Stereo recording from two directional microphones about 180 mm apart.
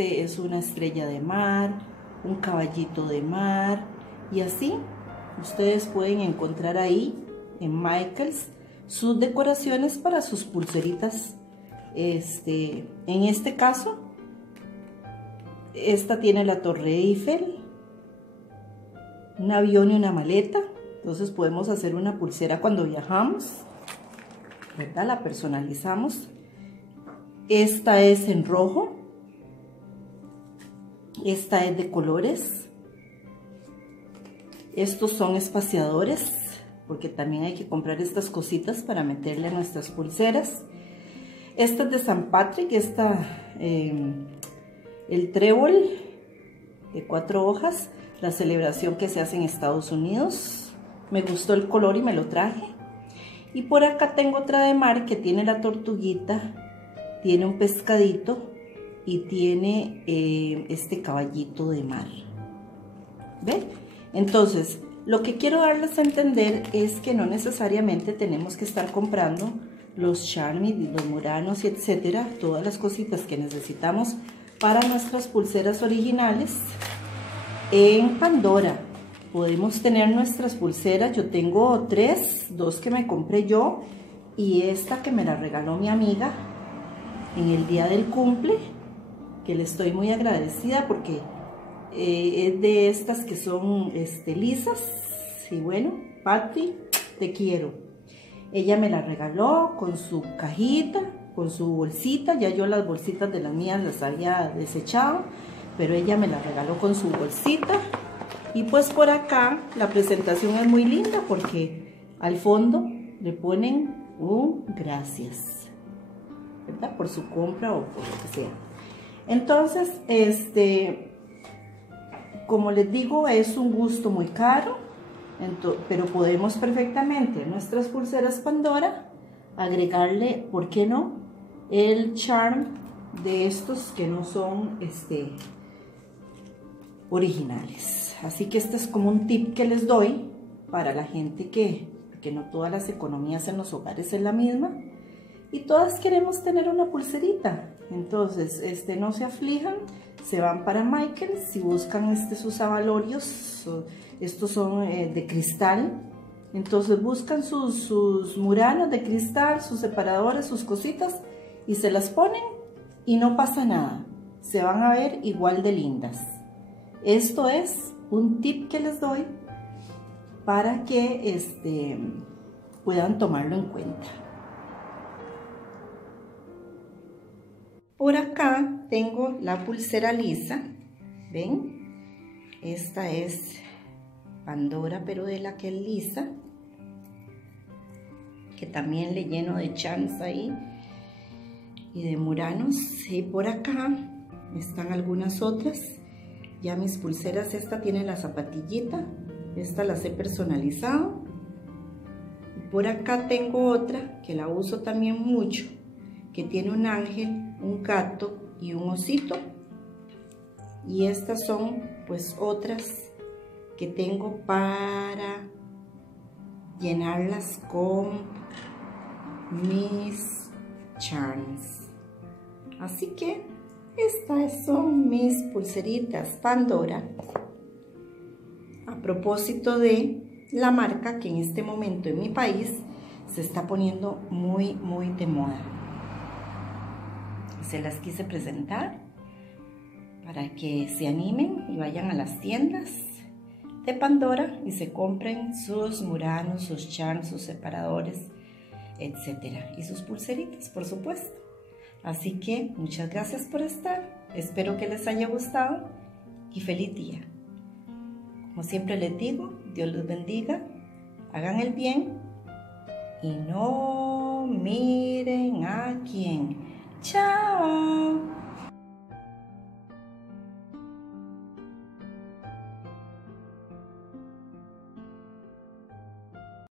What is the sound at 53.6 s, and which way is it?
Speech, 35° left (ahead or behind).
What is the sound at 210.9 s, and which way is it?
A woman's voice, 5° right (ahead or behind).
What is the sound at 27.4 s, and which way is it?
Speech, 35° left (ahead or behind).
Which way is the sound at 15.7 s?
35° left (ahead or behind).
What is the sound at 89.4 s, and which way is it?
Speech, 30° left (ahead or behind).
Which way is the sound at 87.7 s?
35° left (ahead or behind).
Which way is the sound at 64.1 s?
30° left (ahead or behind).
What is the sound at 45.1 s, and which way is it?
Speech, 35° left (ahead or behind).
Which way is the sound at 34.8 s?
25° left (ahead or behind).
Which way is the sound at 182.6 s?
Centre (ahead or behind).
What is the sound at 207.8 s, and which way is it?
Speech, 5° right (ahead or behind).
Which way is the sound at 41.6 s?
30° left (ahead or behind).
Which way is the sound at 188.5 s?
Centre (ahead or behind).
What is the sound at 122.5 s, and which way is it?
Speech, 25° left (ahead or behind).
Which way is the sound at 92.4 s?
35° left (ahead or behind).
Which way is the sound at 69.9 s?
30° left (ahead or behind).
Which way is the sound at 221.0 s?
Centre (ahead or behind).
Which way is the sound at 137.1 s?
25° left (ahead or behind).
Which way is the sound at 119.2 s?
25° left (ahead or behind).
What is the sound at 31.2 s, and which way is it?
Speech, 30° left (ahead or behind).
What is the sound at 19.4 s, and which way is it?
Speech, 35° left (ahead or behind).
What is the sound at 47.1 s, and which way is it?
Speech, 35° left (ahead or behind).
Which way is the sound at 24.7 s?
30° left (ahead or behind).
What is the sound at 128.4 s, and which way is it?
Speech, 25° left (ahead or behind).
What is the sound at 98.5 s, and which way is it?
A woman's voice, 25° left (ahead or behind).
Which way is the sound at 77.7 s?
30° left (ahead or behind).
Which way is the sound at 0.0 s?
35° left (ahead or behind).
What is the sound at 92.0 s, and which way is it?
Speech, 35° left (ahead or behind).